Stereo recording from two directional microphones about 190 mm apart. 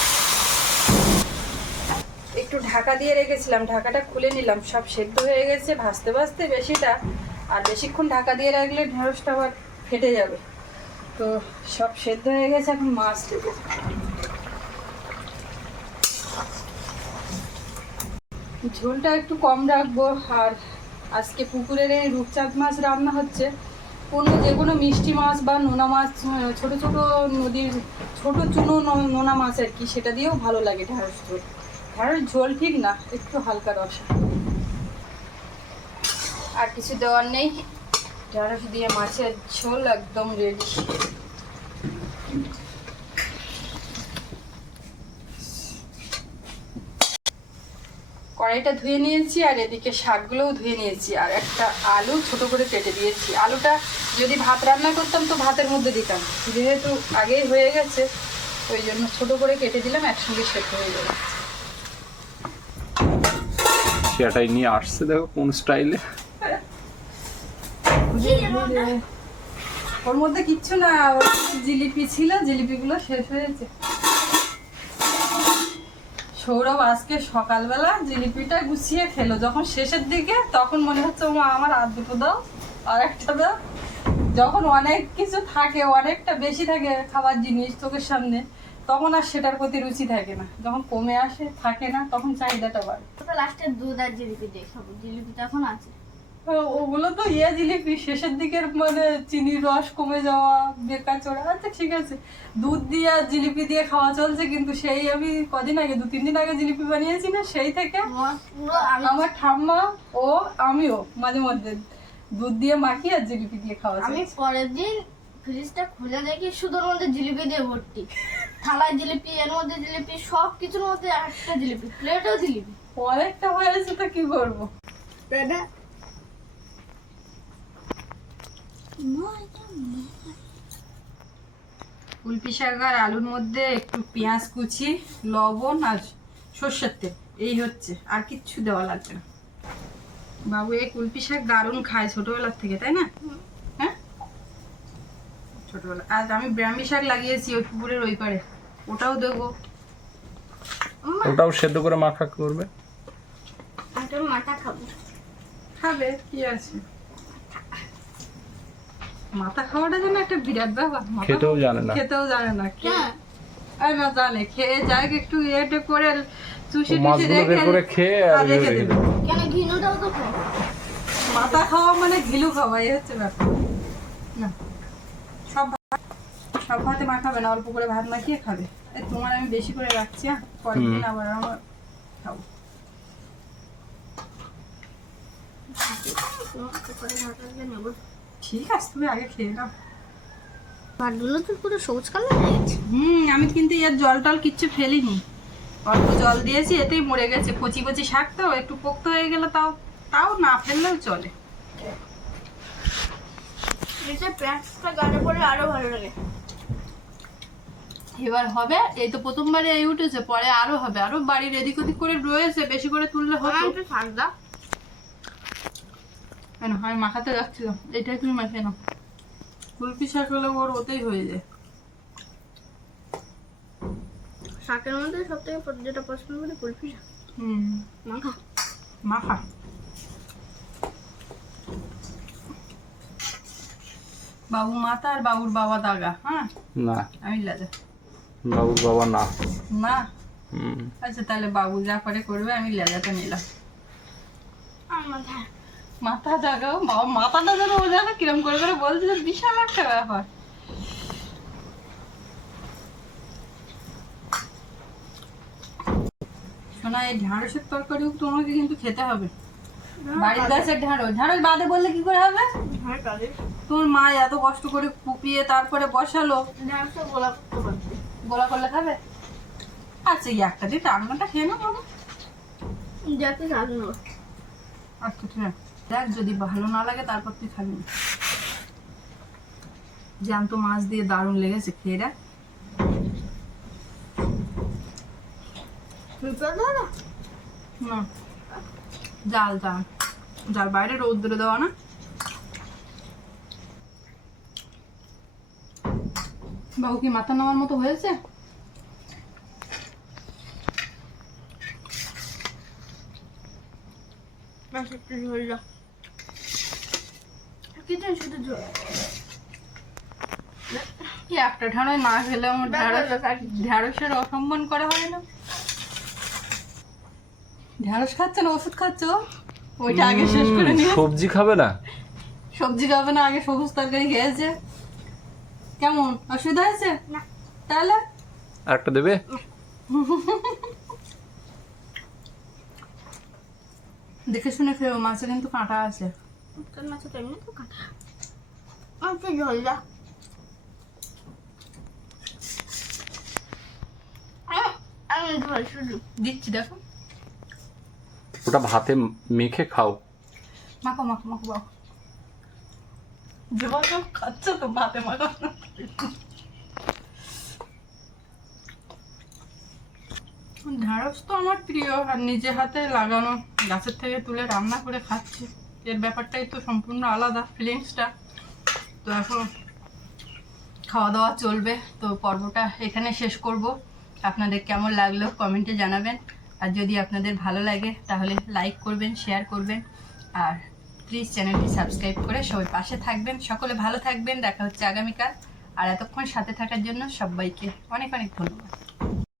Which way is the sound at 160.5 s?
Centre (ahead or behind).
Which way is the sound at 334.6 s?
10° left (ahead or behind).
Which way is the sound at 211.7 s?
20° left (ahead or behind).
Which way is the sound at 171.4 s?
5° left (ahead or behind).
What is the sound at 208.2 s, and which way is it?
A woman's voice, 5° left (ahead or behind).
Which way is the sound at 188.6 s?
15° left (ahead or behind).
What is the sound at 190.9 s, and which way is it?
Speech, centre (ahead or behind).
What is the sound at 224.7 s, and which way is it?
A woman's voice, 10° right (ahead or behind).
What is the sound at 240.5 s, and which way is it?
Speech, 5° left (ahead or behind).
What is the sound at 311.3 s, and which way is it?
Speech, centre (ahead or behind).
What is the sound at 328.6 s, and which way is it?
A woman's voice, centre (ahead or behind).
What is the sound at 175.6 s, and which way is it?
A woman's voice, 5° left (ahead or behind).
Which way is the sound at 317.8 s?
15° left (ahead or behind).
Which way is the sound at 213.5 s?
10° right (ahead or behind).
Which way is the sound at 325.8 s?
5° left (ahead or behind).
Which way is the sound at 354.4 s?
10° left (ahead or behind).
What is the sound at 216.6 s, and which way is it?
A woman's voice, 10° left (ahead or behind).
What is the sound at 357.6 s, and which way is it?
Cricket, 15° left (ahead or behind).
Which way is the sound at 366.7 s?
Centre (ahead or behind).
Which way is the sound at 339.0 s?
10° right (ahead or behind).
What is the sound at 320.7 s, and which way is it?
A woman's voice, centre (ahead or behind).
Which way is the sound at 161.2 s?
10° right (ahead or behind).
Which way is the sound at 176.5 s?
15° left (ahead or behind).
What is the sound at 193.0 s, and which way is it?
A woman's voice, 40° left (ahead or behind).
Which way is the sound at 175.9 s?
Centre (ahead or behind).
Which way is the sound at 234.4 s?
5° left (ahead or behind).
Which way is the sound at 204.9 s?
15° right (ahead or behind).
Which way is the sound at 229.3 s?
25° left (ahead or behind).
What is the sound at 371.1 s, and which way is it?
Speech, centre (ahead or behind).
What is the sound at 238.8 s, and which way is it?
Speech, 5° left (ahead or behind).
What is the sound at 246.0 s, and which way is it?
Speech, 10° left (ahead or behind).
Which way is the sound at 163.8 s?
Centre (ahead or behind).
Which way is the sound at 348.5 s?
5° left (ahead or behind).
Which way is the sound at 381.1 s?
Centre (ahead or behind).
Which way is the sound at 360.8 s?
5° left (ahead or behind).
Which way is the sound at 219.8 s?
15° left (ahead or behind).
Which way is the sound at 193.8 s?
20° left (ahead or behind).